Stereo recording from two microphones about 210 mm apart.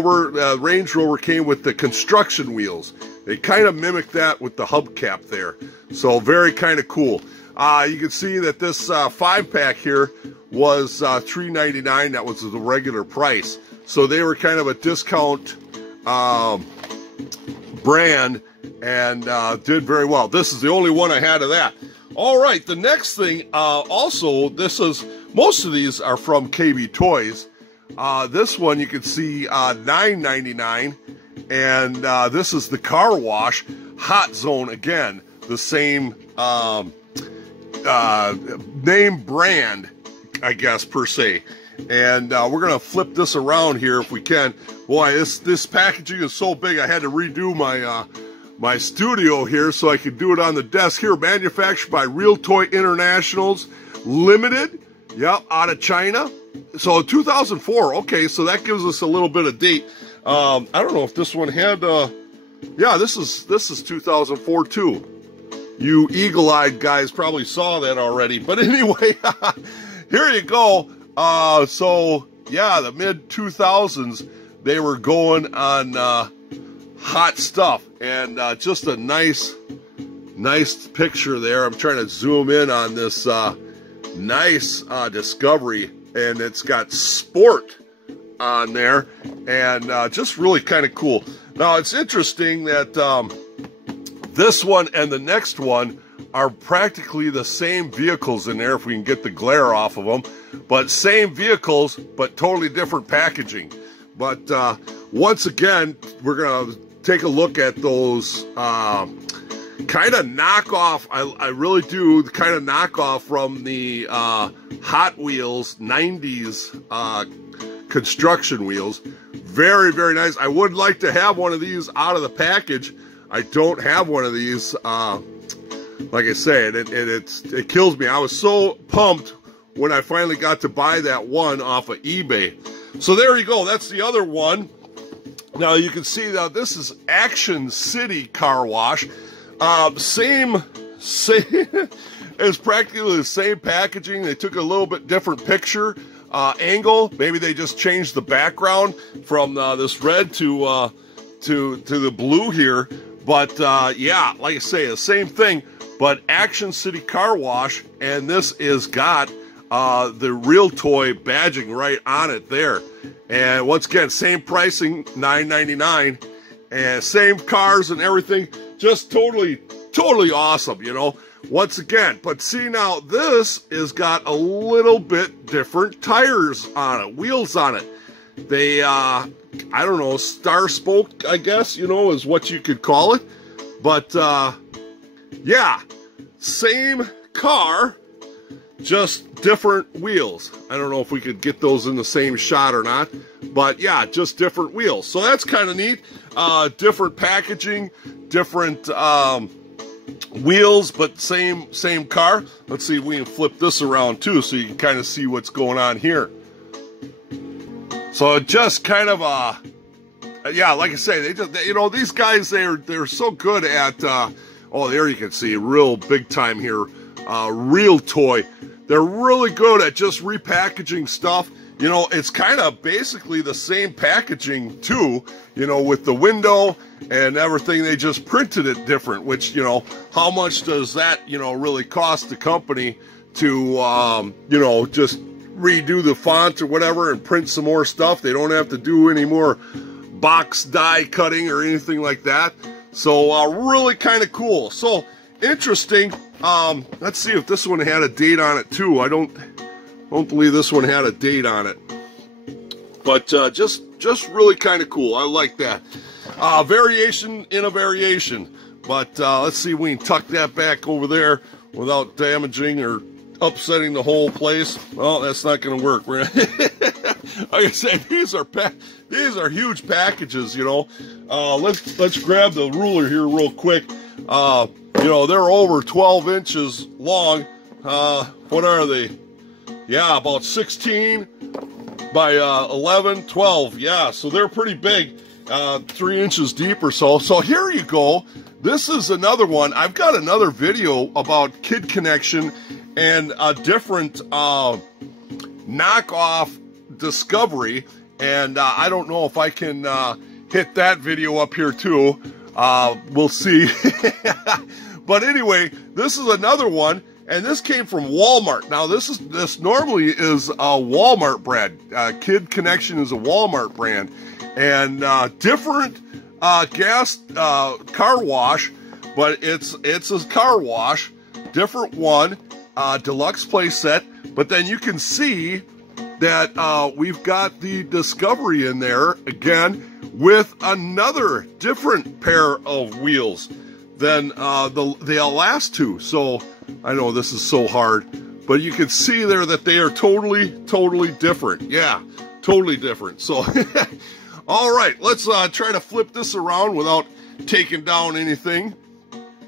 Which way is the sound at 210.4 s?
10° left (ahead or behind).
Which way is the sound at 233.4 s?
15° left (ahead or behind).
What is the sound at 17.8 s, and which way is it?
Speech, 15° left (ahead or behind).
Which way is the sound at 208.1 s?
10° left (ahead or behind).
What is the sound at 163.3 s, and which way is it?
Speech, 15° left (ahead or behind).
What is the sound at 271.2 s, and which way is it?
Speech, 35° left (ahead or behind).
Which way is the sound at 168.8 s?
45° left (ahead or behind).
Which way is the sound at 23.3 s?
25° left (ahead or behind).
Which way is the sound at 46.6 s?
15° left (ahead or behind).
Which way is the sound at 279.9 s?
25° left (ahead or behind).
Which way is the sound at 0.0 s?
15° left (ahead or behind).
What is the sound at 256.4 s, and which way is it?
Speech, 20° left (ahead or behind).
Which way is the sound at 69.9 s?
15° left (ahead or behind).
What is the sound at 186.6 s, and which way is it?
Speech, 20° left (ahead or behind).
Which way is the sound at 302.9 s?
15° left (ahead or behind).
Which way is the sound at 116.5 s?
15° left (ahead or behind).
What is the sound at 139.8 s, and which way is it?
Speech, 20° left (ahead or behind).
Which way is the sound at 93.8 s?
15° left (ahead or behind).